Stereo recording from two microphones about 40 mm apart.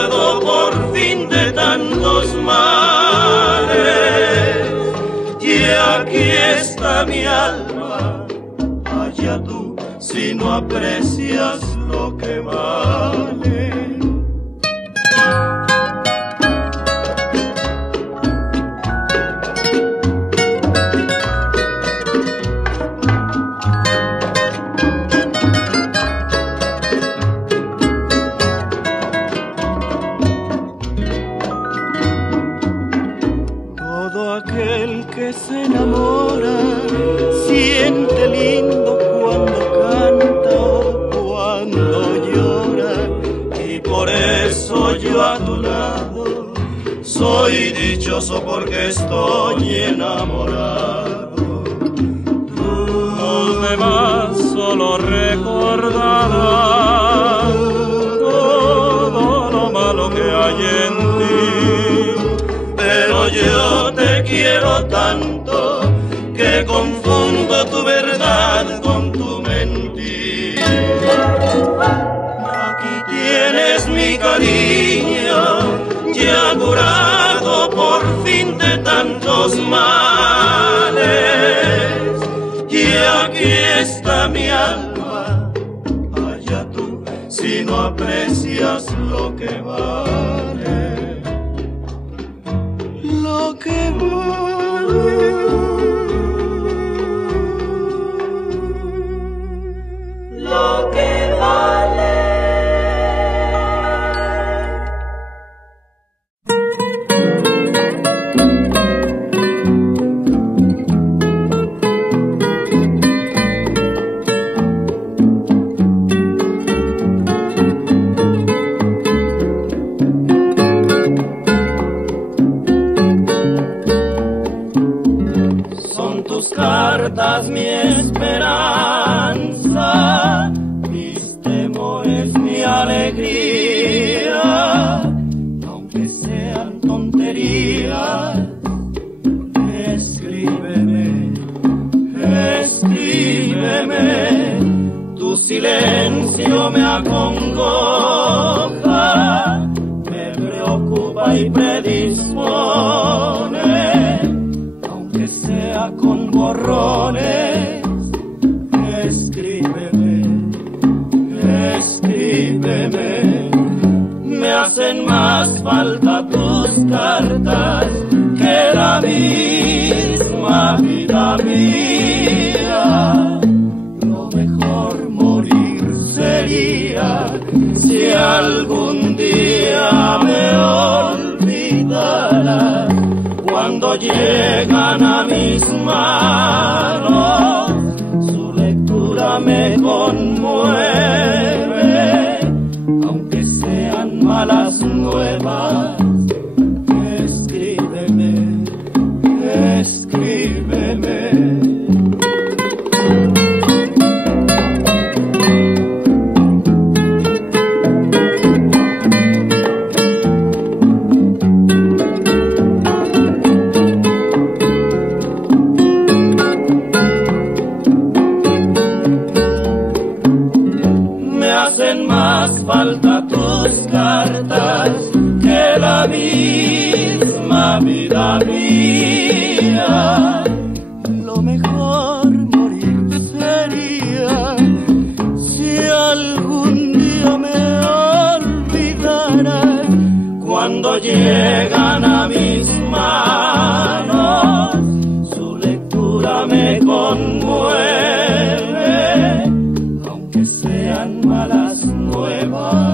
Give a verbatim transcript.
Por fin de tantos males, y aquí está mi alma, allá tú si no aprecias lo que vale. Aquel que se enamora siente lindo cuando canta o cuando llora, y por eso yo a tu lado soy dichoso porque estoy enamorado. Los demás solo recordarán todo lo malo que hay en ti, pero yo te quiero tanto que confundo tu verdad con tu mentira. Aquí tienes mi cariño, ya curado por fin de tantos males, y aquí está mi alma, allá tú si no aprecias lo que vale. Lo que vale, lo que vale. Cartas mi esperanza, mis temores mi alegría, aunque sean tonterías, escríbeme, escríbeme, tu silencio me acongoja, me preocupa y predispone, con borrones, escríbeme, escríbeme, me hacen más falta tus cartas que la misma vida mía. Lo mejor morir sería si algún día me olvidara. Cuando llegan a mis manos, su lectura me conmueve, aunque sean malas nuevas, escríbeme, escríbeme. Falta tus cartas que la misma vida mía. Lo mejor morir sería si algún día me olvidara. Cuando llegan a mis manos, su lectura me conmueve, aunque sean malas nuevas.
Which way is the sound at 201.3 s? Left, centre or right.
Right.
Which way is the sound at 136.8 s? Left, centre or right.
Right.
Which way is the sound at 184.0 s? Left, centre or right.
Right.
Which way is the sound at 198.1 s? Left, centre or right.
Right.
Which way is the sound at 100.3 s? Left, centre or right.
Centre.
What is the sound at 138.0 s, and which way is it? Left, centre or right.
Music, right.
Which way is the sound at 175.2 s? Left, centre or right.
Right.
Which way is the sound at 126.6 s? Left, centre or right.
Right.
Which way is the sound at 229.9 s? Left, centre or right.
Right.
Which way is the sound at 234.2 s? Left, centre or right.
Right.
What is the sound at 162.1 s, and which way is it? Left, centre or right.
Music, right.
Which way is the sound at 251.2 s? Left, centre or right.
Right.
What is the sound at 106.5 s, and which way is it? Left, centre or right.
Zither, right.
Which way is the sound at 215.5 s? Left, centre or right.
Right.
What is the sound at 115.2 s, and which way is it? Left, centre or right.
Music, right.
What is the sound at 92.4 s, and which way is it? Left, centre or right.
Music, left.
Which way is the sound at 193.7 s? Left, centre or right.
Right.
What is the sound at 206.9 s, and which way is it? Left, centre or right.
Music, right.